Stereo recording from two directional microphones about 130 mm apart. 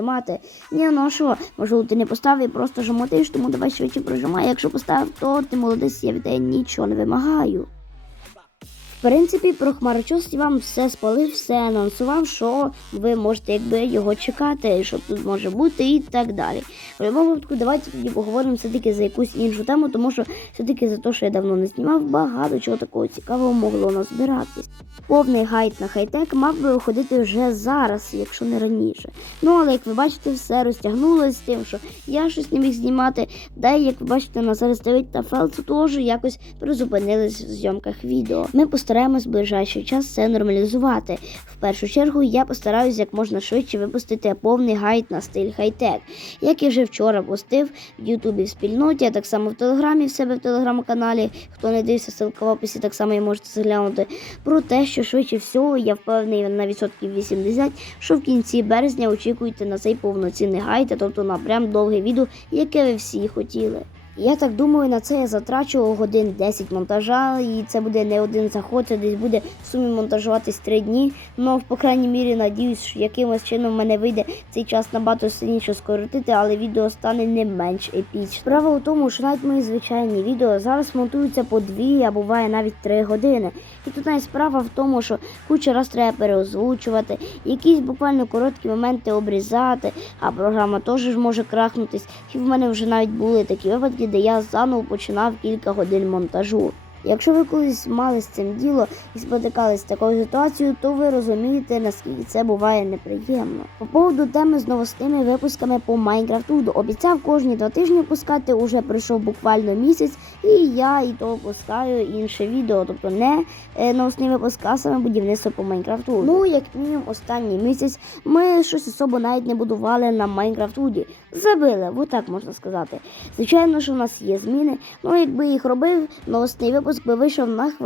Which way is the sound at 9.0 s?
30° left (ahead or behind).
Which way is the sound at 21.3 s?
15° left (ahead or behind).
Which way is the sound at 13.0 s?
10° left (ahead or behind).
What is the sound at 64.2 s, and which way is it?
A woman's voice, 25° left (ahead or behind).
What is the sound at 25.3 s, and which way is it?
Speech, 25° left (ahead or behind).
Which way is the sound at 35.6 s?
10° left (ahead or behind).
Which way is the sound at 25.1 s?
Centre (ahead or behind).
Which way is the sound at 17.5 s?
25° left (ahead or behind).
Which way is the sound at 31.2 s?
15° left (ahead or behind).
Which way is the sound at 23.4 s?
Centre (ahead or behind).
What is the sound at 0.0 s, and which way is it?
Speech, 25° left (ahead or behind).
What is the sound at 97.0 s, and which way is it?
Speech, 25° left (ahead or behind).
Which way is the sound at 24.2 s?
20° left (ahead or behind).